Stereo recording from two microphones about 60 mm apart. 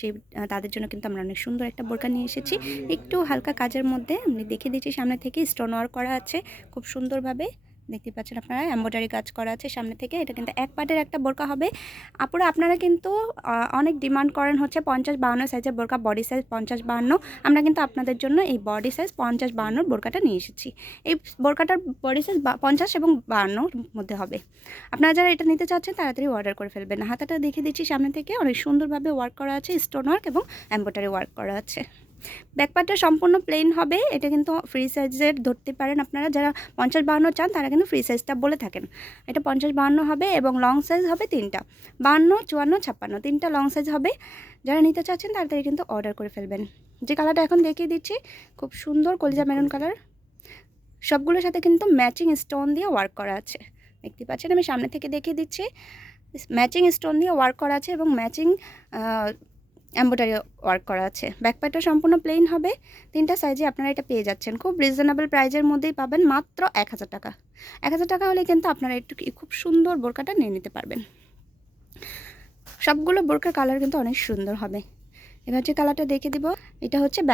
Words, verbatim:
সেই তাদের জন্য কিন্তু আমরা অনেক সুন্দর একটা বোরকা নিয়ে এসেছি, একটু হালকা কাজের মধ্যে। আমি দেখে দিচ্ছি সামনে থেকে স্টোন ওয়ার্ক করা আছে খুব সুন্দরভাবে, দেখতে পাচ্ছেন আপনারা এমব্রয়ডারি কাজ করা আছে সামনে থেকে। এটা কিন্তু এক পাটের একটা বোরকা হবে। আপুরা আপনারা কিন্তু অনেক ডিমান্ড করেন হচ্ছে পঞ্চাশ বাহান্ন সাইজের বোরকা, বডি সাইজ পঞ্চাশ বাহান্ন। আমরা কিন্তু আপনাদের জন্য এই বডি সাইজ পঞ্চাশ বাহান্নর বোরকাটা নিয়ে এসেছি। এই বোরকাটার বডি সাইজ পঞ্চাশ এবং বাহান্নর মধ্যে হবে। আপনারা যারা এটা নিতে চাচ্ছেন তাড়াতাড়ি অর্ডার করে ফেলবেন। হাতাটা দেখে দিচ্ছি সামনে থেকে অনেক সুন্দরভাবে ওয়ার্ক করা আছে, স্টোন ওয়ার্ক এবং এমব্রয়ডারি ওয়ার্ক করা আছে। ব্যাকপার্টটা সম্পূর্ণ প্লেন হবে। এটা কিন্তু ফ্রি সাইজের ধরতে পারেন আপনারা, যারা পঞ্চাশ বাহান্ন চান তারা কিন্তু ফ্রি সাইজটা বলে থাকেন। এটা পঞ্চাশ বাহান্ন হবে এবং লং সাইজ হবে তিনটা, বাহান্ন চুয়ান্ন ছাপ্পান্ন তিনটা লং সাইজ হবে। যারা নিতে চাচ্ছেন তাড়াতাড়ি কিন্তু অর্ডার করে ফেলবেন। যে কালারটা এখন দেখিয়ে দিচ্ছি খুব সুন্দর কলিজা মেরুন কালার, সবগুলোর সাথে কিন্তু ম্যাচিং স্টোন দিয়ে ওয়ার্ক করা আছে। দেখতে পাচ্ছেন আমি সামনে থেকে দেখিয়ে দিচ্ছি, ম্যাচিং স্টোন দিয়ে ওয়ার্ক করা আছে এবং ম্যাচিং এমব্রয়ডারি ওয়ার্ক করা আছে। ব্যাকপার্টটা সম্পূর্ণ প্লেন হবে। তিনটা সাইজে আপনারা এটা পেয়ে যাচ্ছেন খুব রিজনেবল প্রাইজের মধ্যেই পাবেন, মাত্র এক হাজার টাকা। এক হাজার টাকা হলে কিন্তু আপনারা একটু খুব সুন্দর বোরকাটা নিয়ে নিতে পারবেন। সবগুলো বোরকার কালার কিন্তু অনেক সুন্দর হবে। এবার যে কালারটা দেখে দিব এটা হচ্ছে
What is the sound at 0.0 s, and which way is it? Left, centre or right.
A woman's voice, left.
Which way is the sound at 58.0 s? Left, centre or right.
Left.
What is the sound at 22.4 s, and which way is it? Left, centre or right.
Speech, left.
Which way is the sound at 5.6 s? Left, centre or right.
Left.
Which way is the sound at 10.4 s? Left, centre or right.
Left.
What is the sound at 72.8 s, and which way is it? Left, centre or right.
A woman's voice, left.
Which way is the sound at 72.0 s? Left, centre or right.
Left.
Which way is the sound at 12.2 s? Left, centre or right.
Centre.